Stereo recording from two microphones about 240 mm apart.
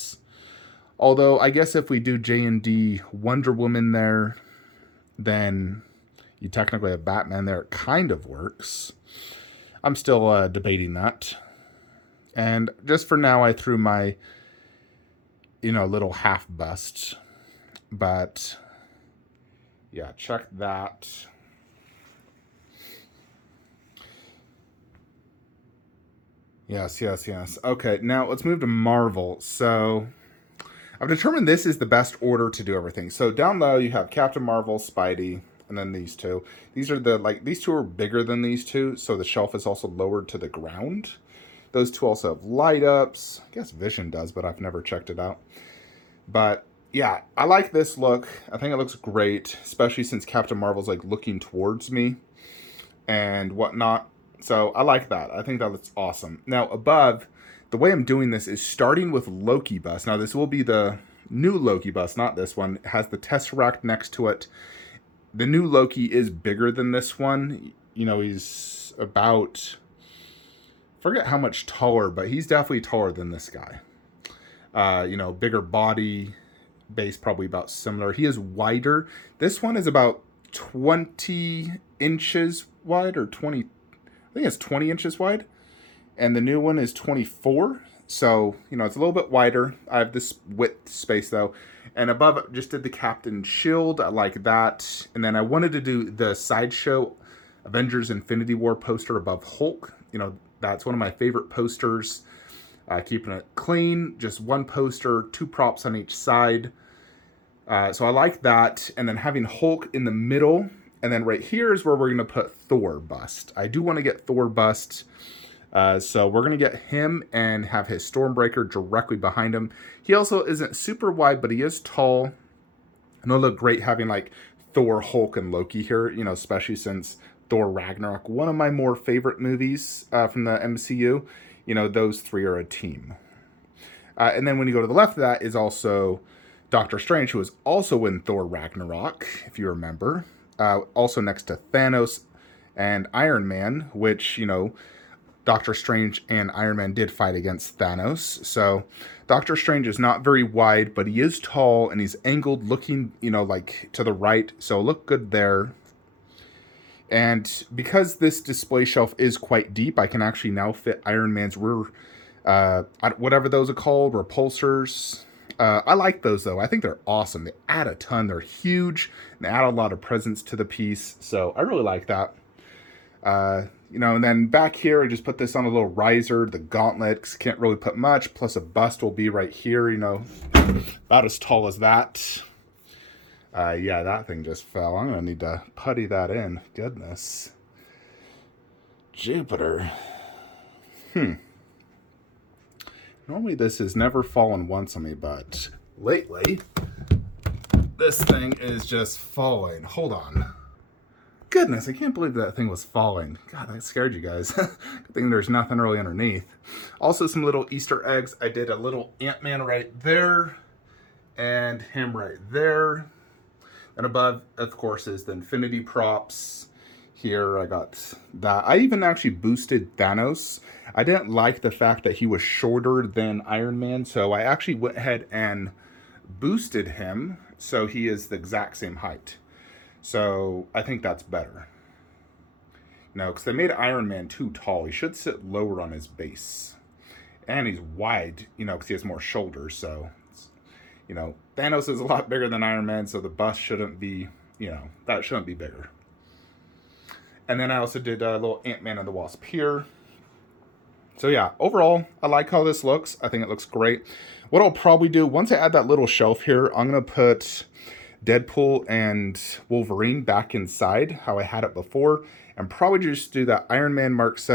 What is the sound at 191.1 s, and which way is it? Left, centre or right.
Speech, centre.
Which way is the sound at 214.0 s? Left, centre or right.
Centre.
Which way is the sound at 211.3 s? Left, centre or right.
Centre.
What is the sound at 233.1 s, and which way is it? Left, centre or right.
Speech, centre.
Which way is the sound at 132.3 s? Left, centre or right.
Centre.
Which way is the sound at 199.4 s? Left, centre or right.
Centre.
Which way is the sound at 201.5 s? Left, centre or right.
Centre.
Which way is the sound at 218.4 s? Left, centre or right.
Centre.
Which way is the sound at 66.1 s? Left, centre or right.
Centre.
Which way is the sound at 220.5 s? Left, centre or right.
Centre.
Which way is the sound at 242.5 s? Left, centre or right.
Centre.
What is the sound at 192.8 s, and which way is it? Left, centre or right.
Speech, left.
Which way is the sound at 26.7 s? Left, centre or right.
Centre.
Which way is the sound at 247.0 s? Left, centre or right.
Centre.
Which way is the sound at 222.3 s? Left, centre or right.
Centre.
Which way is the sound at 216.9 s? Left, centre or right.
Centre.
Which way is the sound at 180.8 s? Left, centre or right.
Left.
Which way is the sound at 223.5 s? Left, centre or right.
Right.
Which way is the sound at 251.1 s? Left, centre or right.
Centre.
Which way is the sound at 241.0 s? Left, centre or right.
Centre.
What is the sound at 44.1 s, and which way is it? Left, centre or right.
Speech, centre.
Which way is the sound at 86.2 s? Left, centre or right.
Left.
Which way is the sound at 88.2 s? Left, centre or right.
Centre.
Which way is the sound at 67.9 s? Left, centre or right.
Left.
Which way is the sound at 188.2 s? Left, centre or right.
Centre.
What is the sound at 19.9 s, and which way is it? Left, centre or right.
Speech, centre.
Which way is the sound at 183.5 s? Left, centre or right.
Centre.